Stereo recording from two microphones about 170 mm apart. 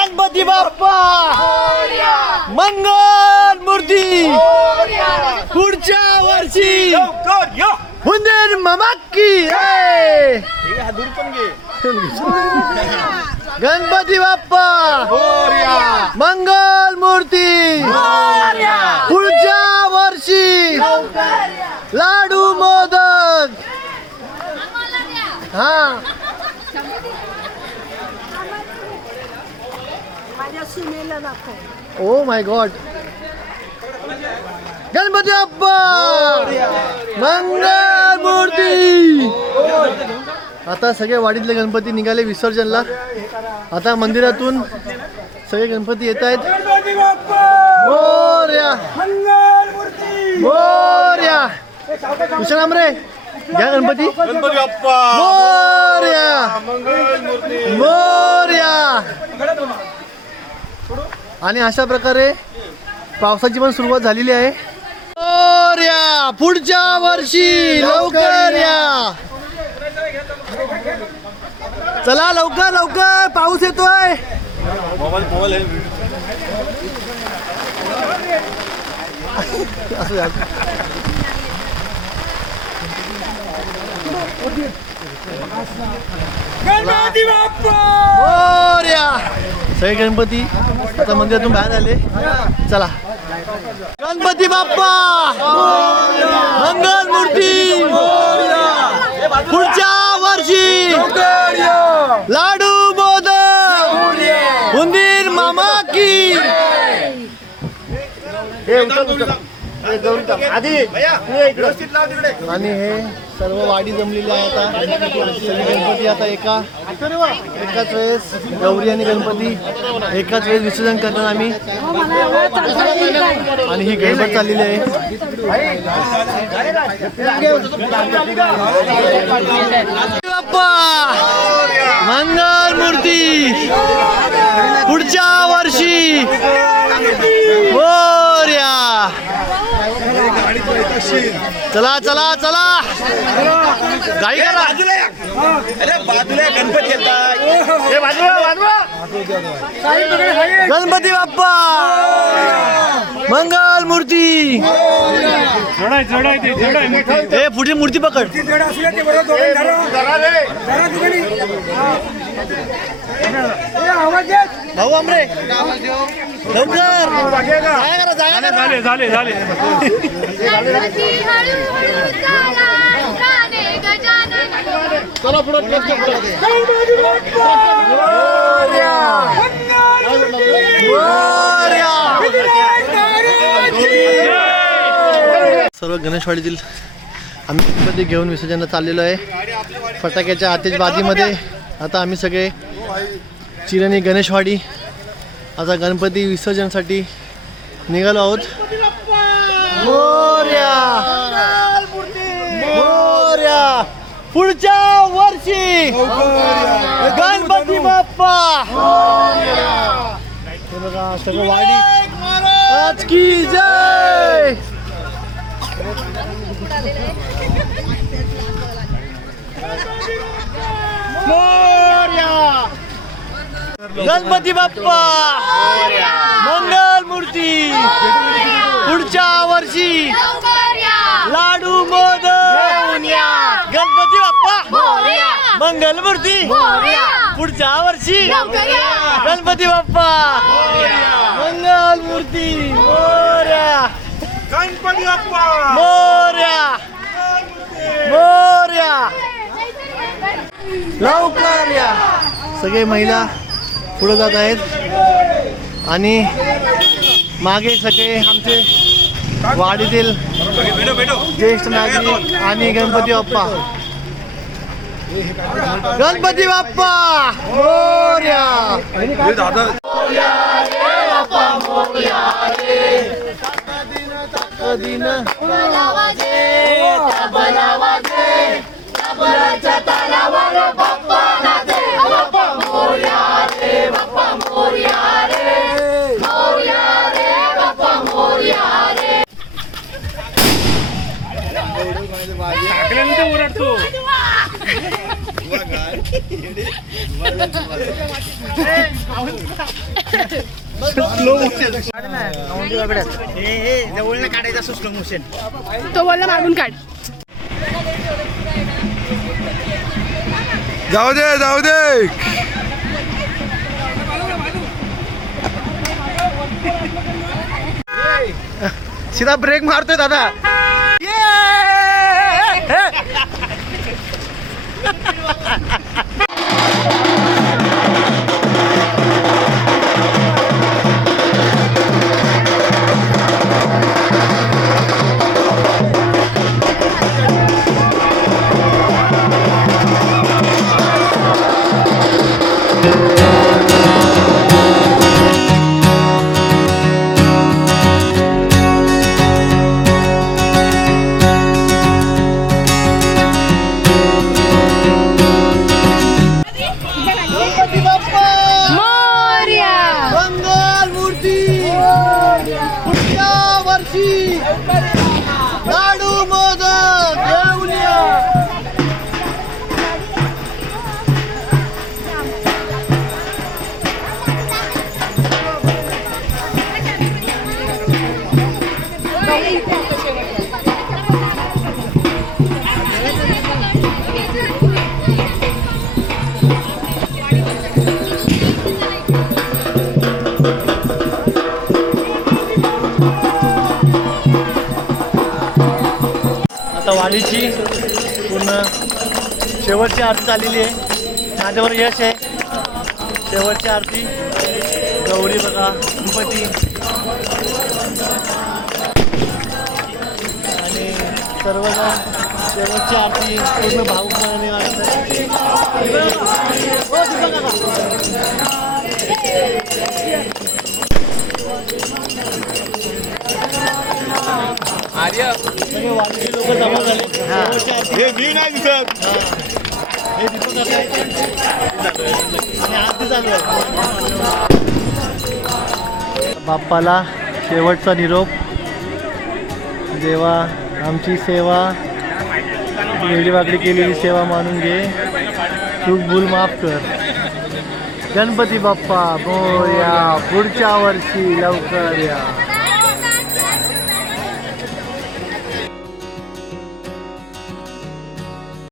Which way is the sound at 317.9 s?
20° right (ahead or behind).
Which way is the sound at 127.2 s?
30° left (ahead or behind).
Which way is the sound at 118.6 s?
5° right (ahead or behind).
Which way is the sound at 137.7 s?
5° right (ahead or behind).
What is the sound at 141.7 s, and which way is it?
A man's voice, centre (ahead or behind).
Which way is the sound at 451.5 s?
Centre (ahead or behind).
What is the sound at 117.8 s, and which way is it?
Speech, 20° right (ahead or behind).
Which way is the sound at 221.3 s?
55° left (ahead or behind).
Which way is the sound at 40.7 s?
10° right (ahead or behind).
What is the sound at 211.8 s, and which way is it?
Yodeling, 35° left (ahead or behind).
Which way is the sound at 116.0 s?
35° right (ahead or behind).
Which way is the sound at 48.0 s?
30° right (ahead or behind).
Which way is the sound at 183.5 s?
85° right.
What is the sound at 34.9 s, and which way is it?
A man's voice, 25° right (ahead or behind).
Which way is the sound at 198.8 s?
70° right (ahead or behind).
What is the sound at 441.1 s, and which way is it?
Speech, 5° right (ahead or behind).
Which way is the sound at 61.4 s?
10° right (ahead or behind).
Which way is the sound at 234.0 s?
10° left (ahead or behind).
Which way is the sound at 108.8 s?
80° right.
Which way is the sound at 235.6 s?
10° left (ahead or behind).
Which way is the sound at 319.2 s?
5° right (ahead or behind).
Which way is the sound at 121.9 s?
25° right (ahead or behind).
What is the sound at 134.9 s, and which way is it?
A man's voice, 5° right (ahead or behind).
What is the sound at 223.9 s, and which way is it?
Speech, 5° left (ahead or behind).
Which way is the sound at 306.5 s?
Centre (ahead or behind).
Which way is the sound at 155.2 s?
75° right (ahead or behind).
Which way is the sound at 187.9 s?
5° left (ahead or behind).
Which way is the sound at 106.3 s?
75° right (ahead or behind).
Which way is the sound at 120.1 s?
10° left (ahead or behind).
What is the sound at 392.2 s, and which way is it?
Music, 25° left (ahead or behind).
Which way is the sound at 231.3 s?
10° left (ahead or behind).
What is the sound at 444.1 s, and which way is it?
Speech, 20° left (ahead or behind).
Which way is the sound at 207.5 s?
10° left (ahead or behind).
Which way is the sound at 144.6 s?
60° right (ahead or behind).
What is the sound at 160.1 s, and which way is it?
A man's voice, 5° left (ahead or behind).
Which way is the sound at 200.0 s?
10° right (ahead or behind).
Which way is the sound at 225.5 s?
5° right (ahead or behind).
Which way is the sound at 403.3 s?
20° left (ahead or behind).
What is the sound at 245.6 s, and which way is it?
Speech, 10° left (ahead or behind).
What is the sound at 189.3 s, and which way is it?
Speech, 60° right (ahead or behind).